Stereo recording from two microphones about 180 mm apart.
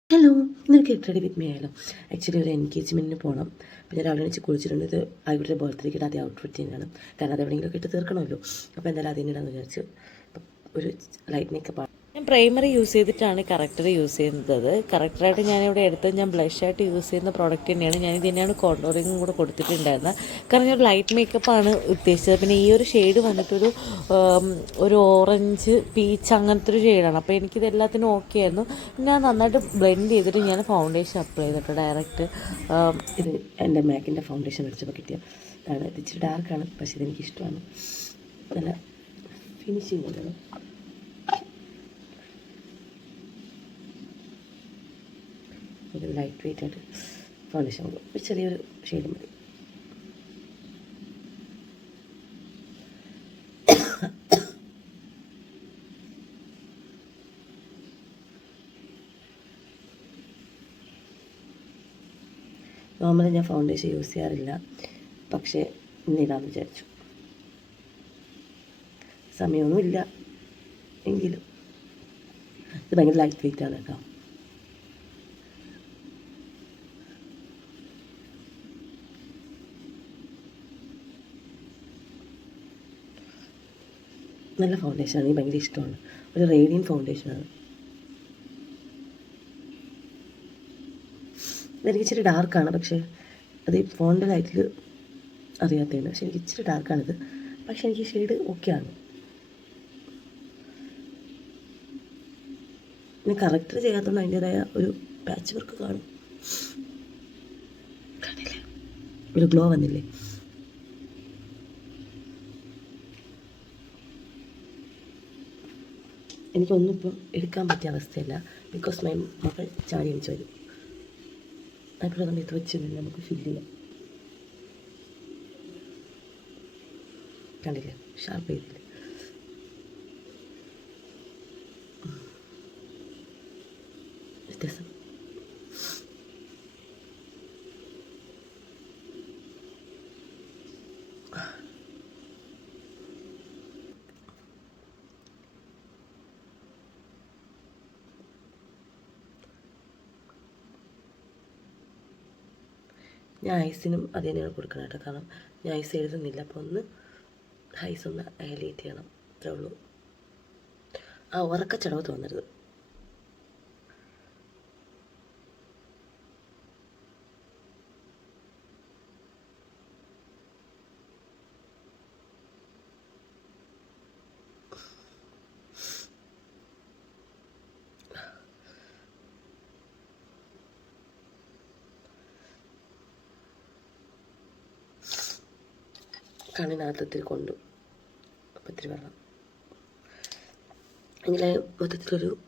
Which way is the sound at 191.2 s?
5° right (ahead or behind).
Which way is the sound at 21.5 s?
30° left (ahead or behind).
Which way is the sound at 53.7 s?
10° right (ahead or behind).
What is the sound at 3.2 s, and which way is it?
Speech, 5° right (ahead or behind).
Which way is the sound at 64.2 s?
5° right (ahead or behind).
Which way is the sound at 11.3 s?
Centre (ahead or behind).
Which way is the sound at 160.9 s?
5° right (ahead or behind).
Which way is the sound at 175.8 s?
10° right (ahead or behind).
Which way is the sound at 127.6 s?
5° right (ahead or behind).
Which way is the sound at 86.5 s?
5° right (ahead or behind).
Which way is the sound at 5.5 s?
5° right (ahead or behind).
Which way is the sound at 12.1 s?
35° left (ahead or behind).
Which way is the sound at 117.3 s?
10° right (ahead or behind).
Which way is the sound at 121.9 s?
10° right (ahead or behind).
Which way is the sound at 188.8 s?
5° right (ahead or behind).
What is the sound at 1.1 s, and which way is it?
Speech, centre (ahead or behind).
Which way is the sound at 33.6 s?
5° right (ahead or behind).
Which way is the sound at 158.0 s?
5° right (ahead or behind).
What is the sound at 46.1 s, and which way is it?
Speech, 5° right (ahead or behind).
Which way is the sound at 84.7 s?
5° right (ahead or behind).